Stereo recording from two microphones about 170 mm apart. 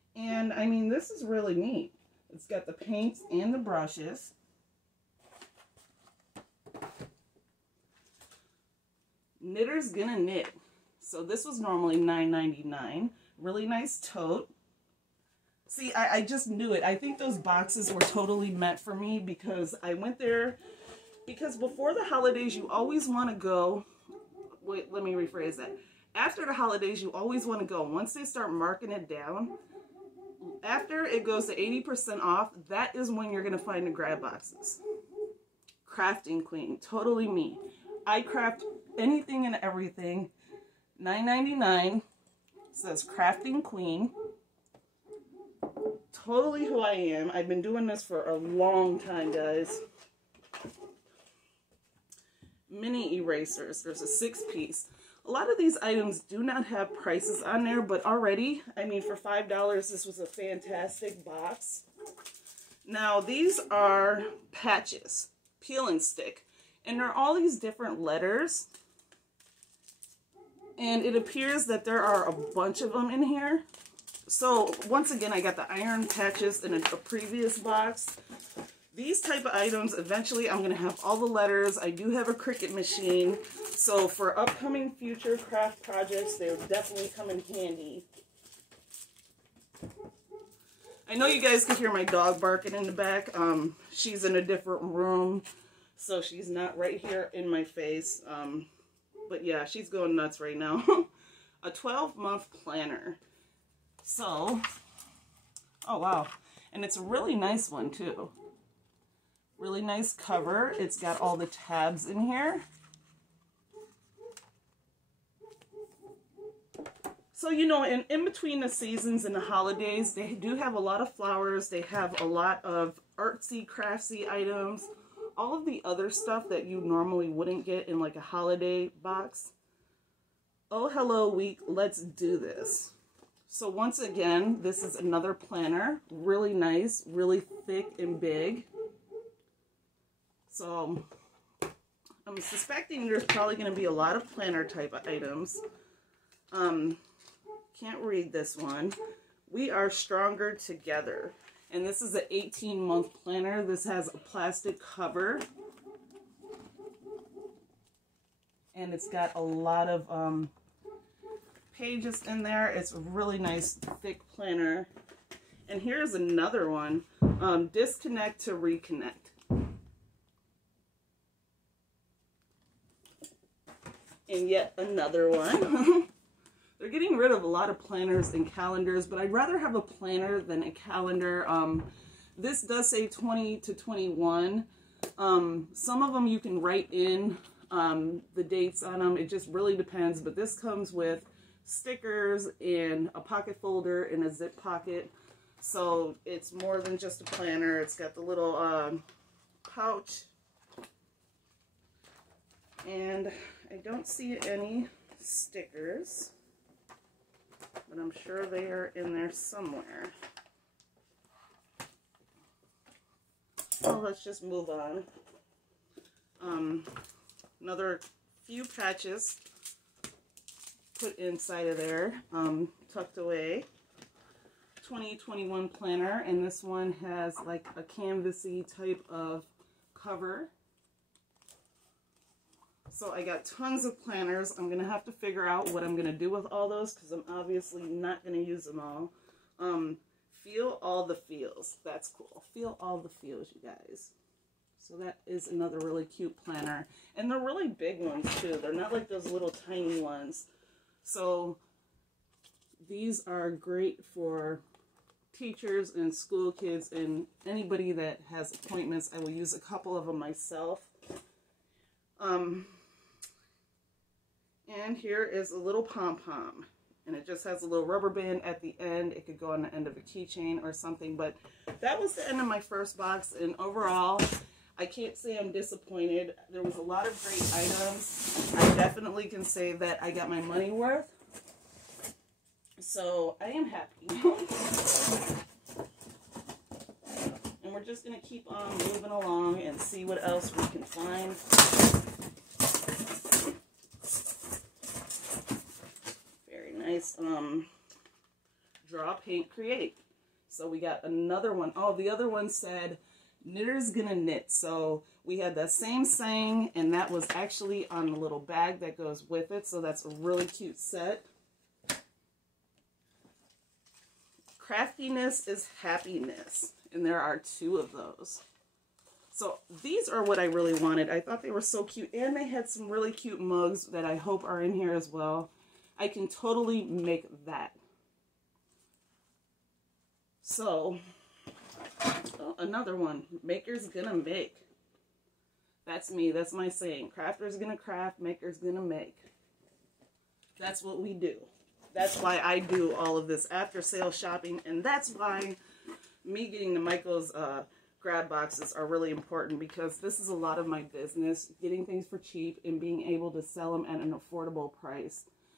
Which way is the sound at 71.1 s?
Centre (ahead or behind).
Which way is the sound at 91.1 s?
5° right (ahead or behind).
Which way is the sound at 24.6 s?
10° right (ahead or behind).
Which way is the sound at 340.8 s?
15° right (ahead or behind).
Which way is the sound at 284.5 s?
15° left (ahead or behind).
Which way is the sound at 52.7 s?
Centre (ahead or behind).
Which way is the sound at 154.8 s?
5° right (ahead or behind).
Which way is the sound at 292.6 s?
10° left (ahead or behind).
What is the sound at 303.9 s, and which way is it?
Speech, 15° right (ahead or behind).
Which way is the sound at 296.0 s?
5° left (ahead or behind).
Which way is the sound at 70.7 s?
Centre (ahead or behind).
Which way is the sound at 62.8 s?
Centre (ahead or behind).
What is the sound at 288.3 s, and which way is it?
Speech, 10° left (ahead or behind).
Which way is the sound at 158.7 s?
15° right (ahead or behind).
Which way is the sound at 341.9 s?
Centre (ahead or behind).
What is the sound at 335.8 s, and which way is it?
Speech, 5° right (ahead or behind).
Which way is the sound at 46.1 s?
10° right (ahead or behind).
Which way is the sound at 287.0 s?
15° left (ahead or behind).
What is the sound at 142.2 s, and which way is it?
Speech, 5° right (ahead or behind).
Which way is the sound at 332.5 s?
5° right (ahead or behind).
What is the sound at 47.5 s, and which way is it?
Speech, 5° left (ahead or behind).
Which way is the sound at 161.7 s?
10° right (ahead or behind).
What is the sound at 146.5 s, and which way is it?
Speech, 10° right (ahead or behind).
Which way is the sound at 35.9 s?
5° right (ahead or behind).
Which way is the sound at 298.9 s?
10° right (ahead or behind).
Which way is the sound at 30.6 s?
5° right (ahead or behind).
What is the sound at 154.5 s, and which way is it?
Speech, 20° right (ahead or behind).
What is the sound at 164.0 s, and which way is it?
Speech, 5° right (ahead or behind).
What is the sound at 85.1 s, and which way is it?
Speech, 5° left (ahead or behind).